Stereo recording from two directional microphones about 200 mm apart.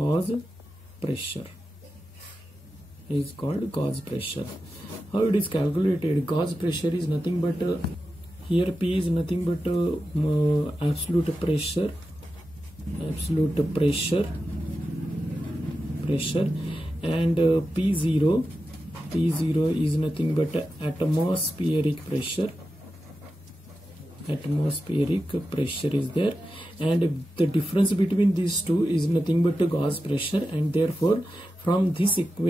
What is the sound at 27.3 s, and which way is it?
Speech, 25° left (ahead or behind).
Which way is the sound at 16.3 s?
25° left (ahead or behind).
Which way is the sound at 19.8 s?
25° left (ahead or behind).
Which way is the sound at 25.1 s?
25° left (ahead or behind).